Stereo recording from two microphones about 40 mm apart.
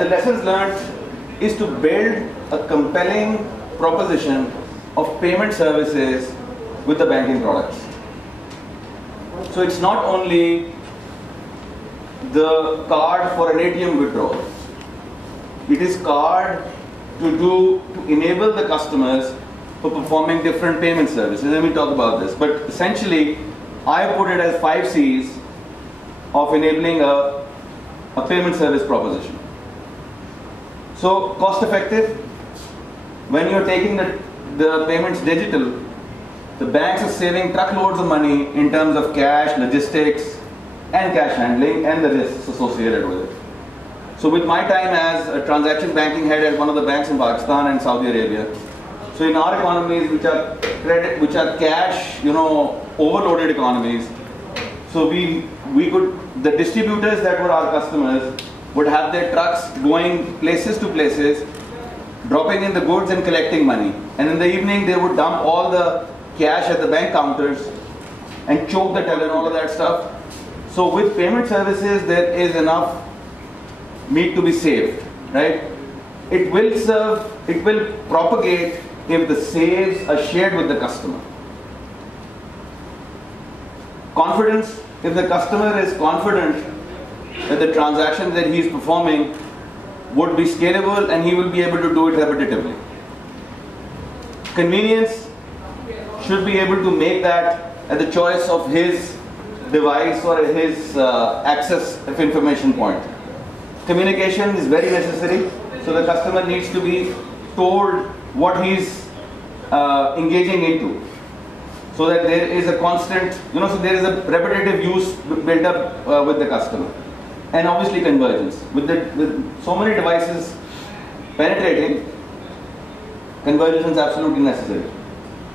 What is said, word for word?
The lessons learned is to build a compelling proposition of payment services with the banking products. So it's not only the card for an A T M withdrawal. It is card to do to enable the customers for performing different payment services. Let me talk about this. But essentially, I put it as five C's of enabling a, a payment service proposition. So cost effective. When you're taking the, the payments digital, the banks are saving truckloads of money in terms of cash, logistics, and cash handling, and the risks associated with it. So with my time as a transaction banking head at one of the banks in Pakistan and Saudi Arabia, so in our economies, which are credit, which are cash, you know, overloaded economies, so we we could the distributors that were our customers would have their trucks going places to places, dropping in the goods and collecting money, and in the evening they would dump all the cash at the bank counters and choke the teller and all of that stuff. So with payment services, there is enough meat to be saved, right? It will serve, it will propagate if the saves are shared with the customer. Confidence, if the customer is confident that the transaction that he is performing would be scalable and he will be able to do it repetitively. Convenience, should be able to make that at the choice of his device or his uh, access of information point. Communication is very necessary, so the customer needs to be told what he's uh, engaging into, so that there is a constant, you know, so there is a repetitive use built up uh, with the customer. And obviously convergence. With, the, with so many devices penetrating, convergence is absolutely necessary.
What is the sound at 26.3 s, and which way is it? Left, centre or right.
Speech, centre.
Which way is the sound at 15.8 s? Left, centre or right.
Centre.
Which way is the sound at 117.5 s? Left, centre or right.
Centre.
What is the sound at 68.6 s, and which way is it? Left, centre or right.
A man's voice, centre.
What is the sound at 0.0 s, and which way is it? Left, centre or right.
A man's voice, centre.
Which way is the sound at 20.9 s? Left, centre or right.
Centre.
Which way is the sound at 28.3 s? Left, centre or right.
Centre.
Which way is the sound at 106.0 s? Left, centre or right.
Centre.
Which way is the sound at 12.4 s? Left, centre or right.
Centre.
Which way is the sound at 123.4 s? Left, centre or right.
Centre.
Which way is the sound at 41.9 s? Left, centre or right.
Centre.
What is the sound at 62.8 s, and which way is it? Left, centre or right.
A man's voice, centre.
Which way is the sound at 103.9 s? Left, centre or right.
Centre.